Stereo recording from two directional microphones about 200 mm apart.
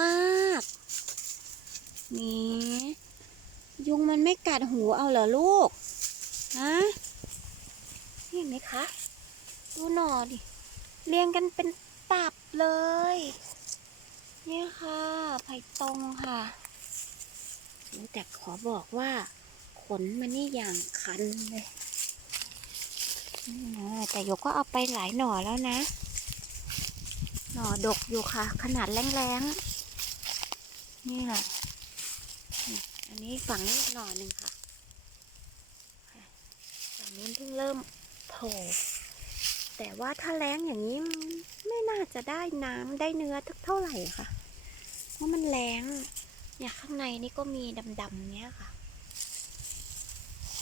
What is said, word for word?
มากนี่ยุงมันไม่กัดหูเอาเหรอลูกฮะเห็นไหมคะดูหน่อดิเรียงกันเป็นตับเลยเนี่ยค่ะไผ่ตรงค่ะแต่ขอบอกว่าขนมันนี่อย่างคันเลยแต่ยกก็เอาไปหลายหน่อแล้วนะหน่อดกอยู่ค่ะขนาดแรงๆนี่แหละอันนี้ฝั่งนี้หน่อหนึ่งค่ะฝั่งนี้เพิ่งเริ่มโผล่แต่ว่าถ้าแล้งอย่างนี้ไม่น่าจะได้น้ำได้เนื้อเท่าไหร่ค่ะเพราะมันแล้งเนี่ยข้างในนี่ก็มีดำๆเนี้ยค่ะ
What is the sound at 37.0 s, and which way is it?
Speech, 5° right (ahead or behind).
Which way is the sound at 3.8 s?
25° right (ahead or behind).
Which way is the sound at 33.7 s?
20° right (ahead or behind).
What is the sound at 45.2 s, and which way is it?
Speech, 30° left (ahead or behind).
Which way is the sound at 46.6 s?
Centre (ahead or behind).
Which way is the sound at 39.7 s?
5° left (ahead or behind).